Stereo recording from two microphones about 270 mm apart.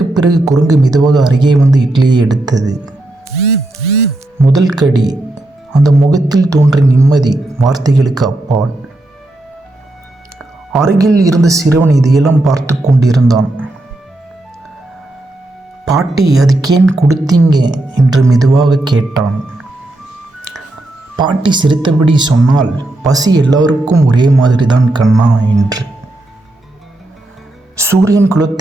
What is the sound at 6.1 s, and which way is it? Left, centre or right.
Speech, centre.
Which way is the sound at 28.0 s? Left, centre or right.
Centre.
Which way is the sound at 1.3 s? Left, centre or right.
Centre.